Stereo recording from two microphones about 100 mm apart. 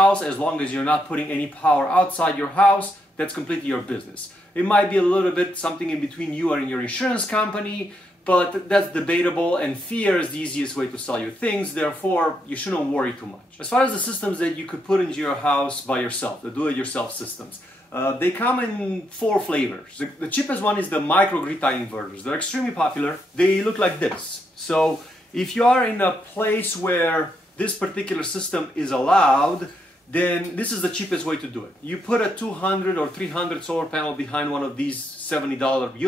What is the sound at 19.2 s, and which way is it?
Speech, 10° left (ahead or behind).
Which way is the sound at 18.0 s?
20° left (ahead or behind).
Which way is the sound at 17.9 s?
25° left (ahead or behind).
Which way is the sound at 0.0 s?
10° left (ahead or behind).